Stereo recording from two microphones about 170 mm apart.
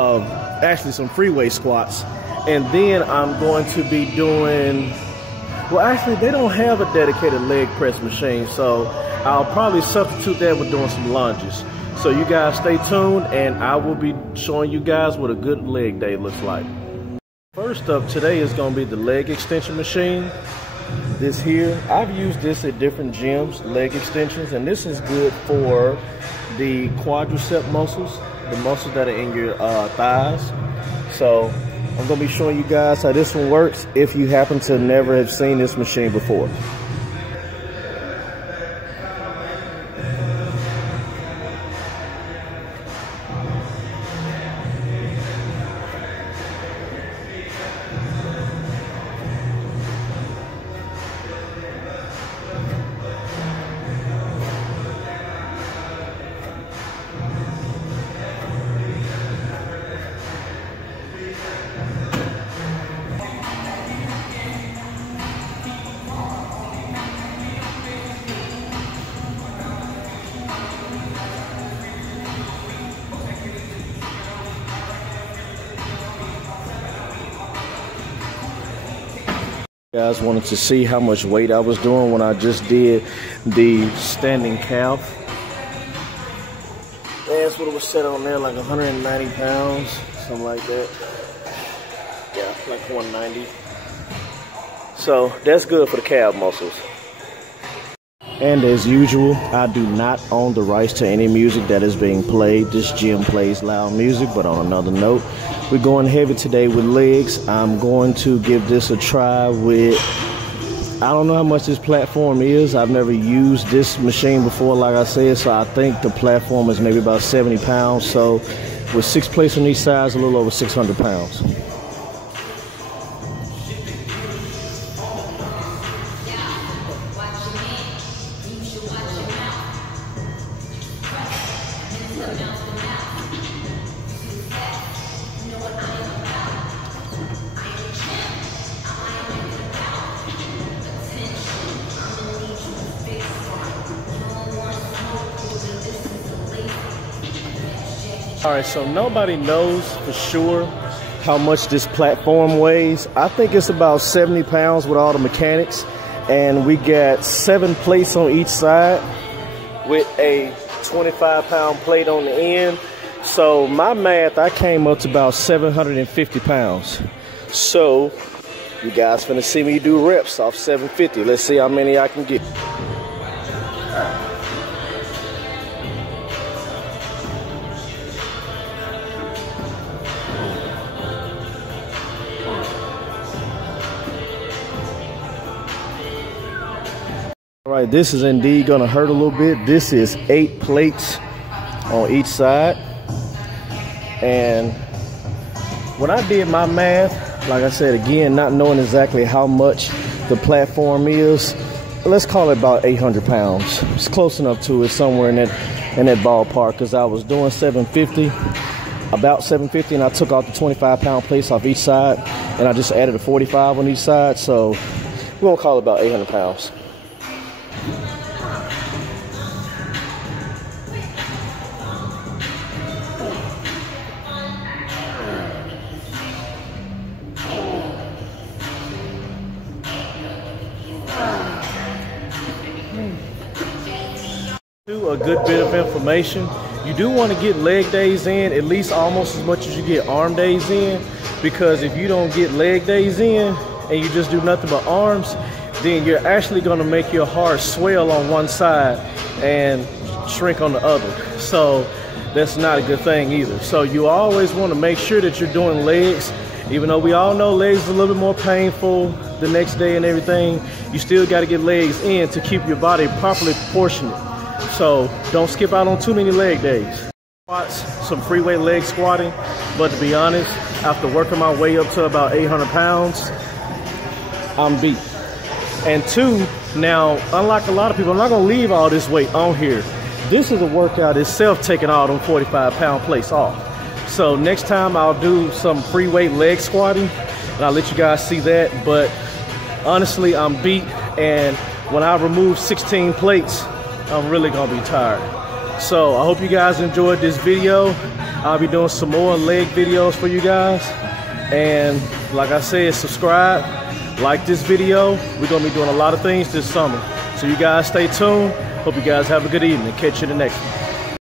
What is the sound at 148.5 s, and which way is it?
Speech, centre (ahead or behind).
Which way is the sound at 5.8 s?
15° left (ahead or behind).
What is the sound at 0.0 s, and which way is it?
Speech, 60° right (ahead or behind).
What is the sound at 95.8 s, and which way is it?
Speech, 10° right (ahead or behind).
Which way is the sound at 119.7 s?
30° right (ahead or behind).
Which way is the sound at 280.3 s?
30° right (ahead or behind).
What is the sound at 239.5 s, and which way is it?
Speech, centre (ahead or behind).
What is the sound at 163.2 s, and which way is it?
Speech, 10° right (ahead or behind).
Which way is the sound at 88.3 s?
25° left (ahead or behind).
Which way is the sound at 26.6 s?
5° right (ahead or behind).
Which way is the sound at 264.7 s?
5° left (ahead or behind).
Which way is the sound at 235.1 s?
Centre (ahead or behind).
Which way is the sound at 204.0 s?
30° right (ahead or behind).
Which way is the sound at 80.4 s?
30° right (ahead or behind).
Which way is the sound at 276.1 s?
5° left (ahead or behind).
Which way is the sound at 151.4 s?
20° right (ahead or behind).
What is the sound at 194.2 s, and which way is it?
Speech, 10° right (ahead or behind).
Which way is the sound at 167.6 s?
35° right (ahead or behind).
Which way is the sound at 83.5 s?
Centre (ahead or behind).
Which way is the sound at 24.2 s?
10° right (ahead or behind).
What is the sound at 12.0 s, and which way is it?
Speech, 5° left (ahead or behind).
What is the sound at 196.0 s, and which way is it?
Speech, 5° right (ahead or behind).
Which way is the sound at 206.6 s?
20° right (ahead or behind).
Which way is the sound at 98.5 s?
30° right (ahead or behind).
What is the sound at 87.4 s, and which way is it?
Speech, 10° left (ahead or behind).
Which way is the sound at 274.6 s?
30° right (ahead or behind).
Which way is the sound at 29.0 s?
5° right (ahead or behind).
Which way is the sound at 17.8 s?
Centre (ahead or behind).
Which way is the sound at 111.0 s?
35° right (ahead or behind).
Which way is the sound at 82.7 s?
10° right (ahead or behind).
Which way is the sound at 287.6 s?
Centre (ahead or behind).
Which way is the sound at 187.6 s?
35° right (ahead or behind).